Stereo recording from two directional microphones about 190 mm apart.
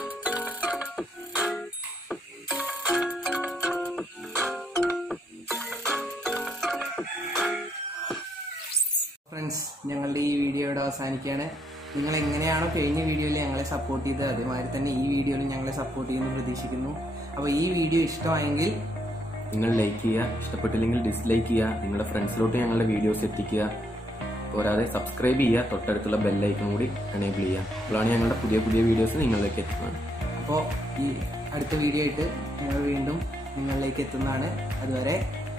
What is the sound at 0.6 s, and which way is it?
Music, 5° right (ahead or behind).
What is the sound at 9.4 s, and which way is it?
A woman's voice, 20° right (ahead or behind).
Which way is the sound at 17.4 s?
20° right (ahead or behind).